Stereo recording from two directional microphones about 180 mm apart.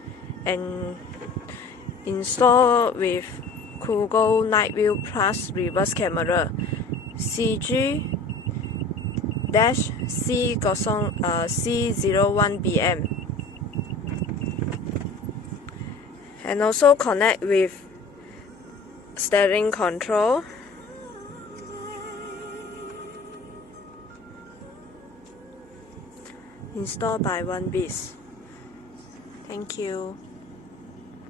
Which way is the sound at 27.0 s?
15° left (ahead or behind).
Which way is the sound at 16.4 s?
5° left (ahead or behind).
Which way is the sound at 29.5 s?
20° left (ahead or behind).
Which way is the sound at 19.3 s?
5° left (ahead or behind).